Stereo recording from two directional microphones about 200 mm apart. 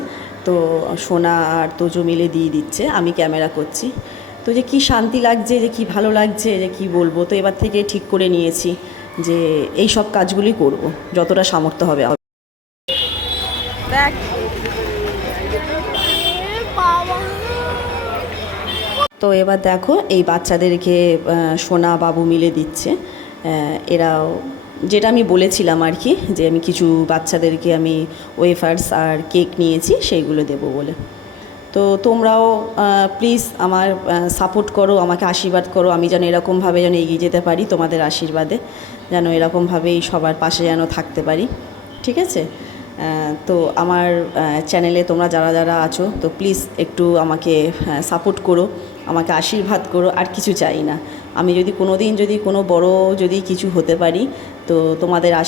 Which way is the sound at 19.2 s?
45° left (ahead or behind).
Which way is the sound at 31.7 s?
35° left (ahead or behind).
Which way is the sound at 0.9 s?
35° left (ahead or behind).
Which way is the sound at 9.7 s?
40° left (ahead or behind).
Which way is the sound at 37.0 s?
40° left (ahead or behind).